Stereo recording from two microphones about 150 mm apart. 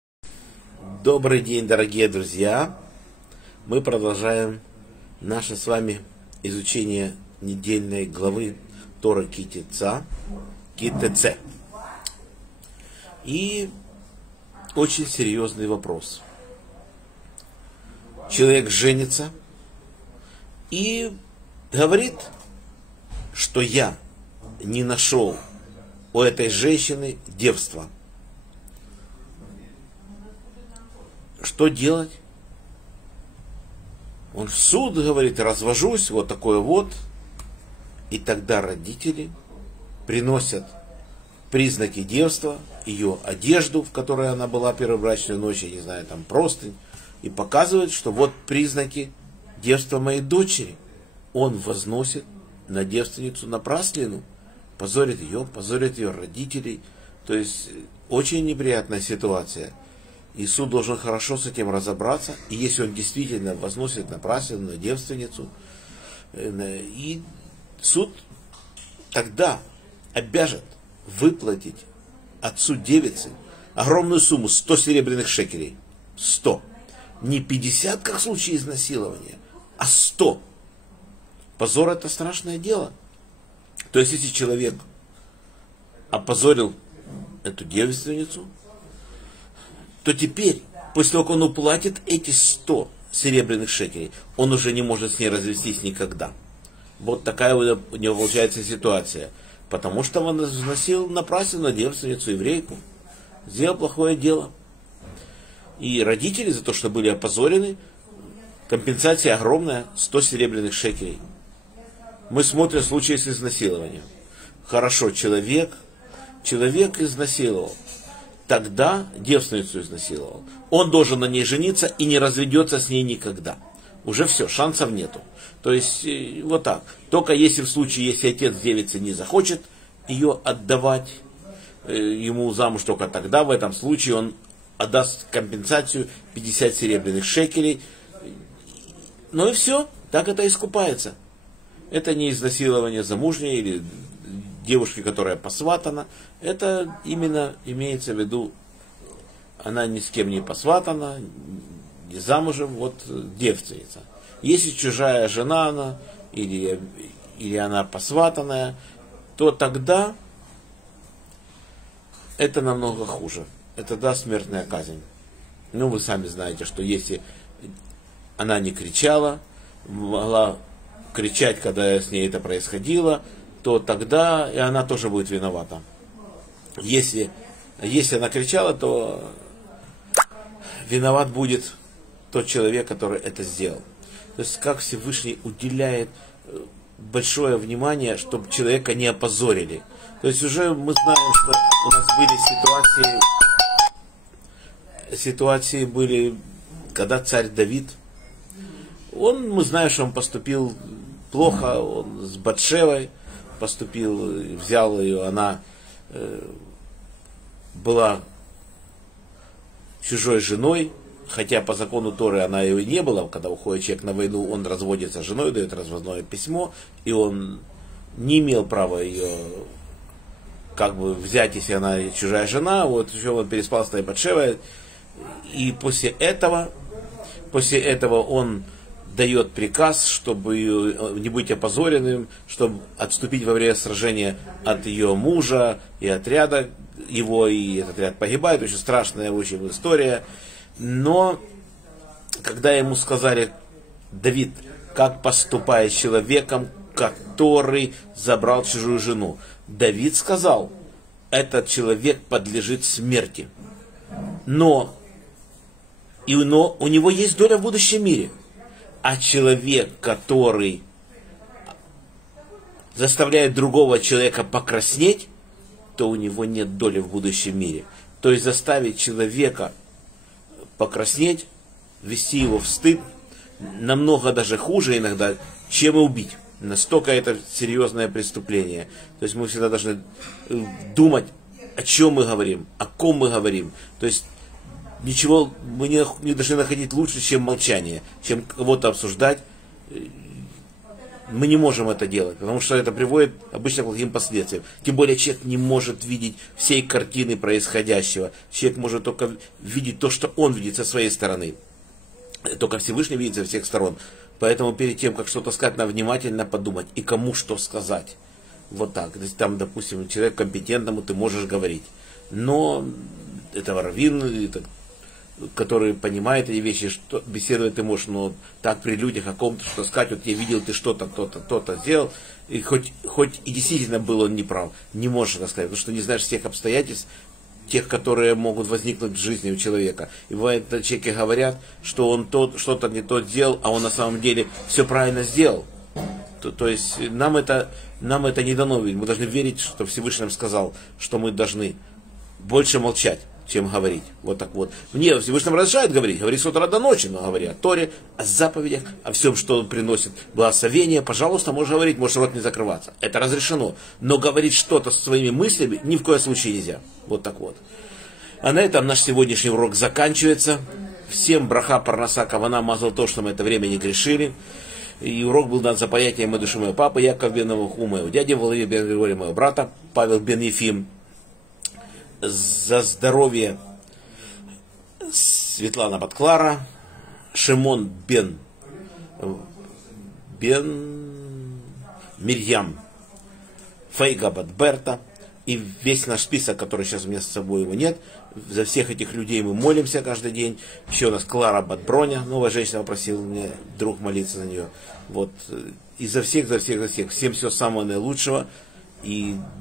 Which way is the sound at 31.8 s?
5° left (ahead or behind).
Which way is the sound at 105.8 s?
5° left (ahead or behind).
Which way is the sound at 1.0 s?
10° left (ahead or behind).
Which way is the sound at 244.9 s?
Centre (ahead or behind).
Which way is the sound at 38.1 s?
5° left (ahead or behind).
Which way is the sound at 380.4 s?
10° left (ahead or behind).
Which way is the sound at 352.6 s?
Centre (ahead or behind).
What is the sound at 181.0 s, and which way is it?
Speech, 5° left (ahead or behind).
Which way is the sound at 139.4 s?
5° left (ahead or behind).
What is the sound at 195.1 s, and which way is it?
A man's voice, 5° left (ahead or behind).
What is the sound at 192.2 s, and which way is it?
Speech, 15° right (ahead or behind).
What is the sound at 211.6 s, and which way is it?
Speech, 5° left (ahead or behind).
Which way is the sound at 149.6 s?
10° left (ahead or behind).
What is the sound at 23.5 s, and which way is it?
Speech, centre (ahead or behind).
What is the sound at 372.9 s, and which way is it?
A man's voice, 5° left (ahead or behind).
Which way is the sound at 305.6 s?
5° left (ahead or behind).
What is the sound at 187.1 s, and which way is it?
Speech, 5° left (ahead or behind).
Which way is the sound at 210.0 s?
5° left (ahead or behind).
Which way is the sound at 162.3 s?
5° left (ahead or behind).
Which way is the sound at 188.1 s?
Centre (ahead or behind).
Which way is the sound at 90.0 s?
5° left (ahead or behind).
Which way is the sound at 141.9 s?
5° left (ahead or behind).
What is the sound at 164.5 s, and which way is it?
A man's voice, centre (ahead or behind).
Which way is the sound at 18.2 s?
Centre (ahead or behind).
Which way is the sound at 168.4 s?
5° left (ahead or behind).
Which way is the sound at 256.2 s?
10° left (ahead or behind).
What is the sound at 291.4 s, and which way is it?
Speech, 5° left (ahead or behind).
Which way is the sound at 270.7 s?
Centre (ahead or behind).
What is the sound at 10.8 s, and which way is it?
Speech, 5° left (ahead or behind).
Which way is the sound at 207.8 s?
5° left (ahead or behind).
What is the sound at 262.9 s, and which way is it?
A man's voice, 10° left (ahead or behind).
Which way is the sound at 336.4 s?
Centre (ahead or behind).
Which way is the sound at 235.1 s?
Centre (ahead or behind).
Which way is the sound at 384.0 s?
10° left (ahead or behind).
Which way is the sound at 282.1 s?
Centre (ahead or behind).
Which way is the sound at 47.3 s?
Centre (ahead or behind).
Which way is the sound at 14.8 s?
5° left (ahead or behind).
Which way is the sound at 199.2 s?
5° left (ahead or behind).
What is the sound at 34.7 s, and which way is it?
Speech, 5° left (ahead or behind).